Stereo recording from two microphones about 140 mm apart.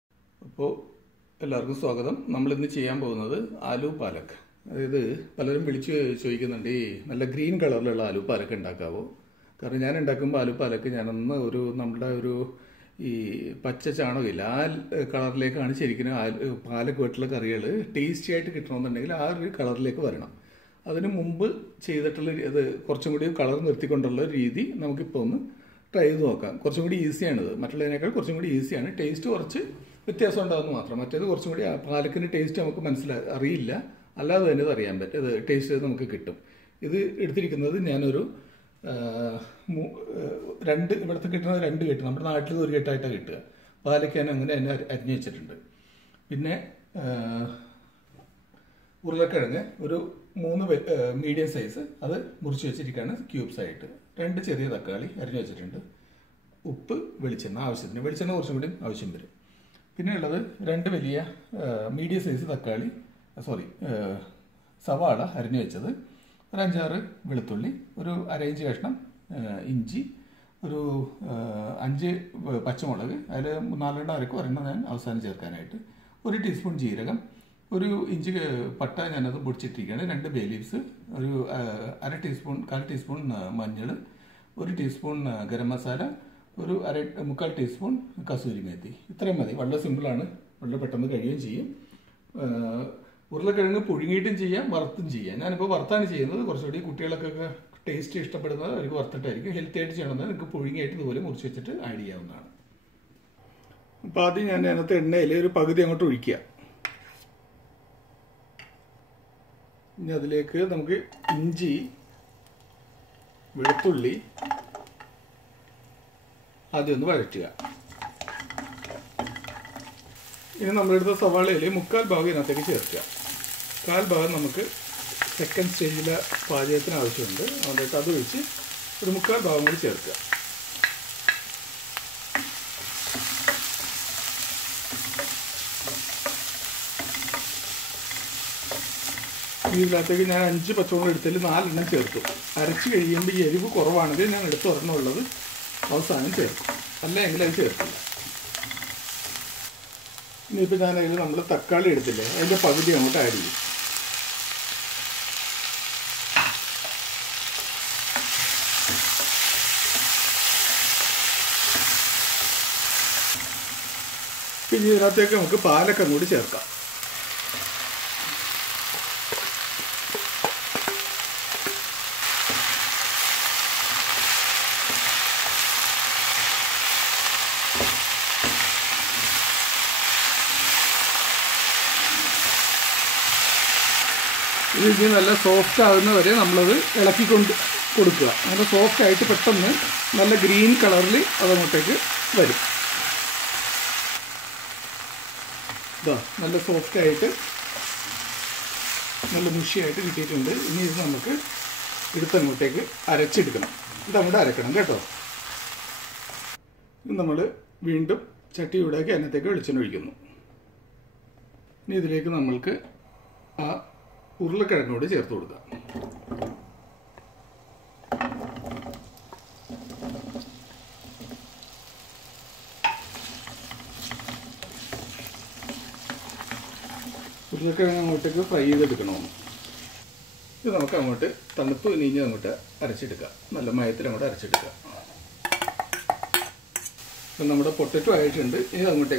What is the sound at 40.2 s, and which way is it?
A man's voice, 50° left (ahead or behind).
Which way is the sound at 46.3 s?
55° left (ahead or behind).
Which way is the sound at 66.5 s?
45° left (ahead or behind).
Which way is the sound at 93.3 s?
45° left (ahead or behind).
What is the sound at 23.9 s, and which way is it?
Speech, 60° left (ahead or behind).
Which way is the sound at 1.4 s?
50° left (ahead or behind).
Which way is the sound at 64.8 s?
40° left (ahead or behind).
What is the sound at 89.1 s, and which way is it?
Speech, 40° left (ahead or behind).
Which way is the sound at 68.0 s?
40° left (ahead or behind).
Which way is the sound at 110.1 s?
55° left (ahead or behind).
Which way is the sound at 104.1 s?
60° left (ahead or behind).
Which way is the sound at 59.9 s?
60° left (ahead or behind).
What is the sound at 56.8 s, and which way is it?
Speech, 55° left (ahead or behind).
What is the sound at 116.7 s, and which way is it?
A man's voice, 65° left (ahead or behind).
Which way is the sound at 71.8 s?
40° left (ahead or behind).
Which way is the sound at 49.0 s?
60° left (ahead or behind).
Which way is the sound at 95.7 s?
50° left (ahead or behind).